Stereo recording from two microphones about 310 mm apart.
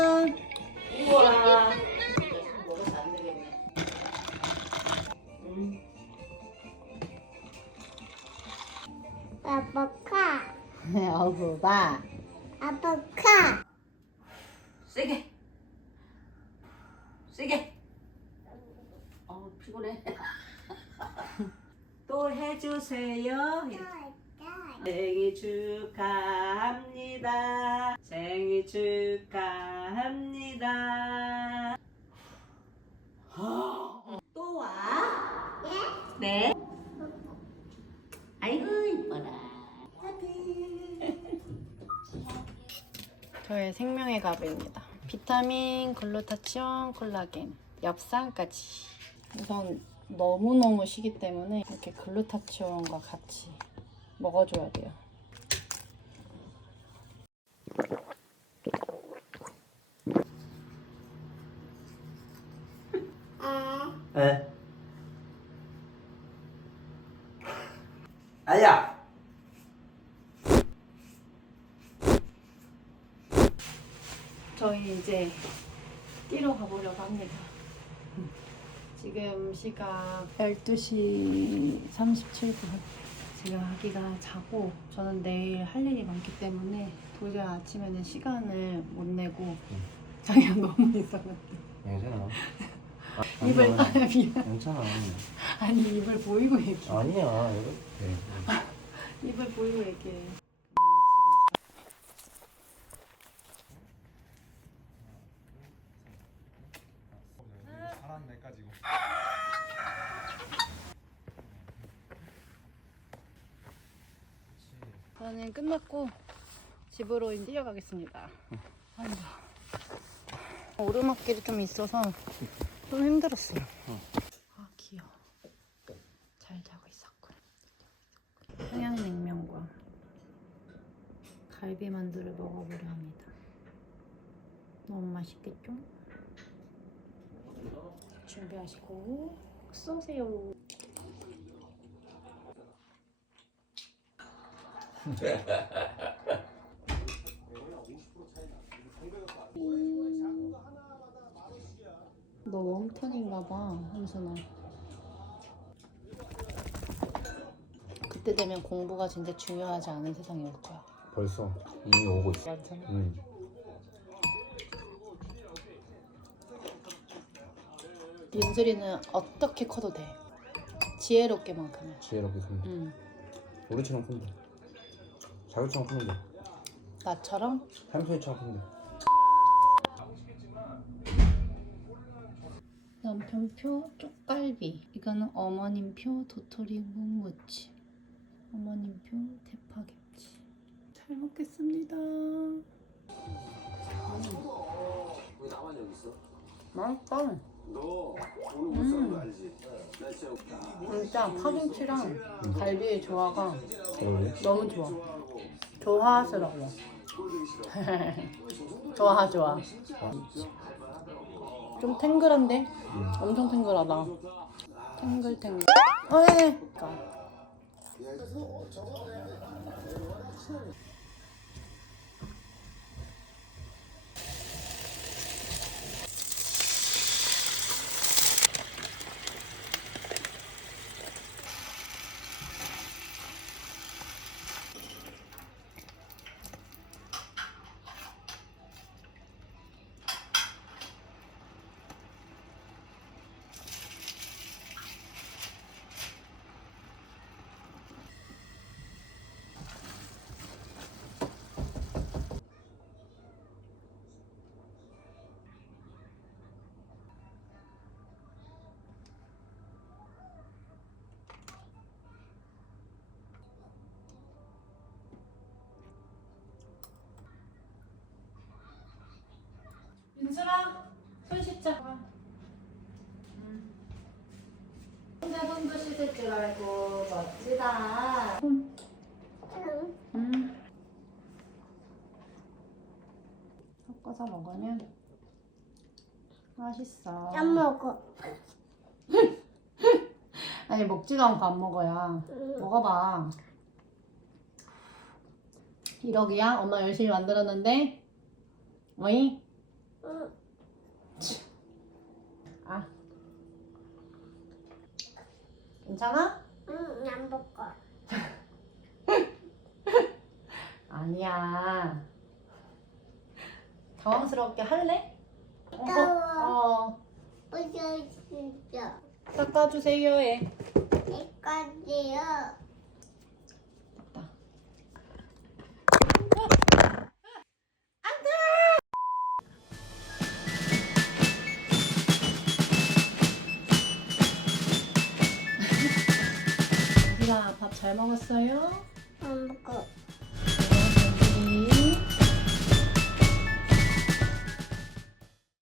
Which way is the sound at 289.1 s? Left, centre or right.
Centre.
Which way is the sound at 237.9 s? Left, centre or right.
Centre.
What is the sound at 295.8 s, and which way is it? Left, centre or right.
Speech, centre.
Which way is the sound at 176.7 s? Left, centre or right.
Centre.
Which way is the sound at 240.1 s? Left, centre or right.
Centre.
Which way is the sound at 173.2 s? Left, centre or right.
Centre.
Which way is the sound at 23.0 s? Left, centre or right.
Centre.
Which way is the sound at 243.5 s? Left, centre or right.
Centre.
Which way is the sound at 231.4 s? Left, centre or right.
Centre.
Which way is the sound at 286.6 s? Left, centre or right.
Centre.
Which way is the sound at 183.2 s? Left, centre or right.
Centre.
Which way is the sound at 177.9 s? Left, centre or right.
Centre.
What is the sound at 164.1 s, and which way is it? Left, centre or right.
Music, centre.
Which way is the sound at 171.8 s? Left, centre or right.
Centre.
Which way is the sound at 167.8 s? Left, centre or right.
Centre.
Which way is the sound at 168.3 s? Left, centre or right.
Centre.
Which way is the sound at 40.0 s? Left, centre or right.
Centre.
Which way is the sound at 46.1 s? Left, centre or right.
Centre.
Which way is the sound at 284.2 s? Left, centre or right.
Centre.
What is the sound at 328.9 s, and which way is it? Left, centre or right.
Music, centre.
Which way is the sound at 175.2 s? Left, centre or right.
Centre.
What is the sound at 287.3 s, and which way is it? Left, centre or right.
A woman's voice, centre.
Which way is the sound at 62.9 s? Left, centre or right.
Centre.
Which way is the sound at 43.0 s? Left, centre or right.
Centre.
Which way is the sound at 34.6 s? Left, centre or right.
Centre.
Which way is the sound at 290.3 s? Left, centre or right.
Centre.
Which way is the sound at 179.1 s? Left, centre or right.
Centre.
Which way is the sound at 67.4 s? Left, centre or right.
Centre.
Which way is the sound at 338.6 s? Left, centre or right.
Centre.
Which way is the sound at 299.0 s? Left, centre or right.
Centre.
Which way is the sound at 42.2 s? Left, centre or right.
Centre.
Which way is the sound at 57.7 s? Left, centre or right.
Centre.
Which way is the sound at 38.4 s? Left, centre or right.
Centre.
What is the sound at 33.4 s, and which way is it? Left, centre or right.
Gasp, centre.